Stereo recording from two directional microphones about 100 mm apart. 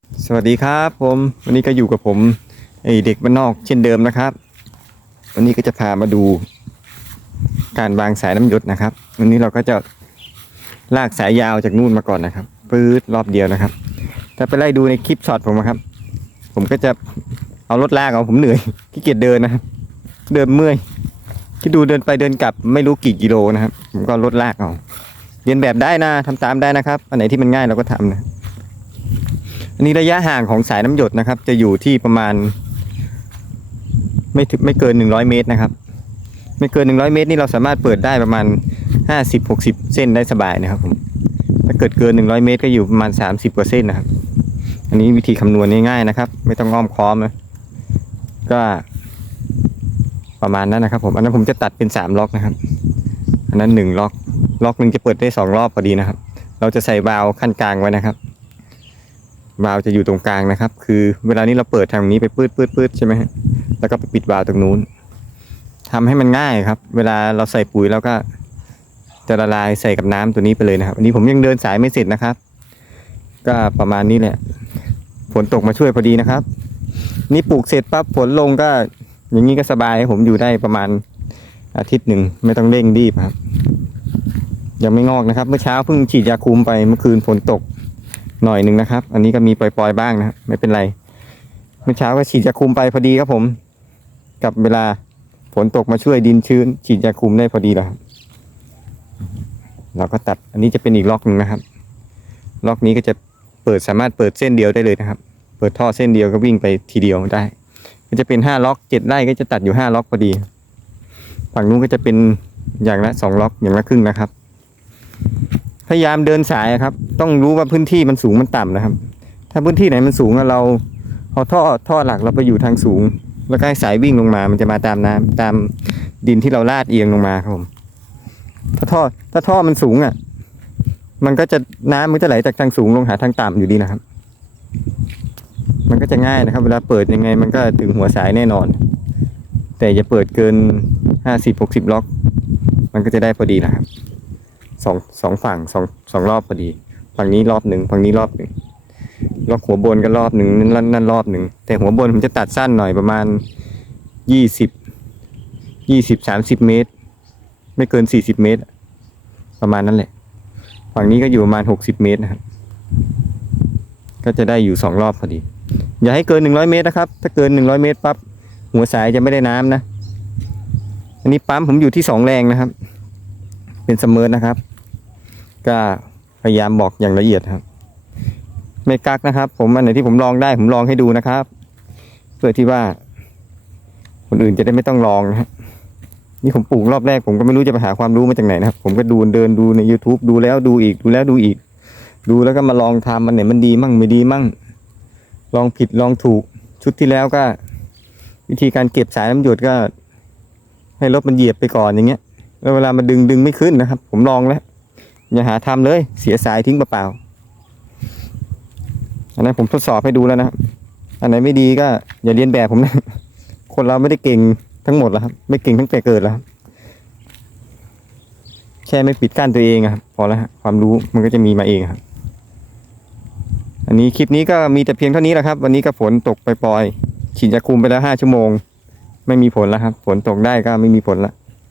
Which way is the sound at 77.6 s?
30° left (ahead or behind).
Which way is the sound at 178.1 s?
20° left (ahead or behind).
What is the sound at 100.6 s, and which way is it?
Speech, 15° left (ahead or behind).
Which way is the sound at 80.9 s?
45° left (ahead or behind).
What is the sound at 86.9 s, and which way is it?
Speech, 35° left (ahead or behind).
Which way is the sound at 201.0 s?
35° left (ahead or behind).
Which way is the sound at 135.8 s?
25° left (ahead or behind).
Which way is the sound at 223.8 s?
15° left (ahead or behind).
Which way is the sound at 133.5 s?
30° left (ahead or behind).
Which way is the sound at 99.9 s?
35° left (ahead or behind).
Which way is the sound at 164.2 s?
5° left (ahead or behind).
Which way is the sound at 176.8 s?
40° left (ahead or behind).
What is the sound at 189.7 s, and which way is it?
A man's voice, 25° left (ahead or behind).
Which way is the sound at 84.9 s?
50° left (ahead or behind).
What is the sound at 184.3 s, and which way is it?
Speech, 15° left (ahead or behind).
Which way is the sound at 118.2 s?
35° left (ahead or behind).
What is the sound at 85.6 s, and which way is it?
Speech, 20° left (ahead or behind).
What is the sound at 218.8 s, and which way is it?
Speech, 40° left (ahead or behind).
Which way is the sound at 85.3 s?
30° left (ahead or behind).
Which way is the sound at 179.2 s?
20° left (ahead or behind).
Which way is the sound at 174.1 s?
25° left (ahead or behind).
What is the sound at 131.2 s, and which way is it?
Speech, 5° left (ahead or behind).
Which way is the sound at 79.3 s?
15° left (ahead or behind).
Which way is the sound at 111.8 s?
15° left (ahead or behind).